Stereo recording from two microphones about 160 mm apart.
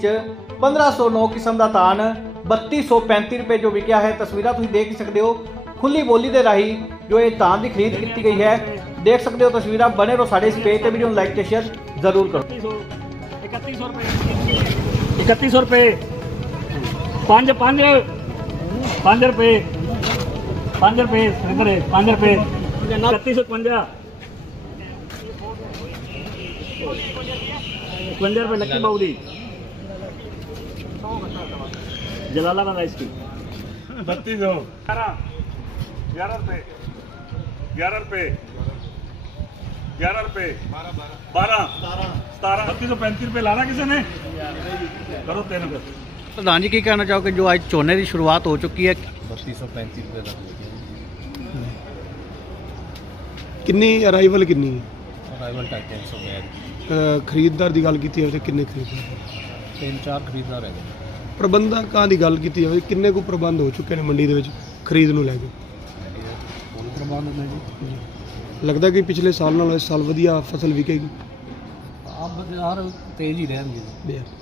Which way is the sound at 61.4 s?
40° left (ahead or behind).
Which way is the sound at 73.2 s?
65° right (ahead or behind).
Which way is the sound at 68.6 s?
40° left (ahead or behind).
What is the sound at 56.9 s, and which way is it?
A man's voice, 40° left (ahead or behind).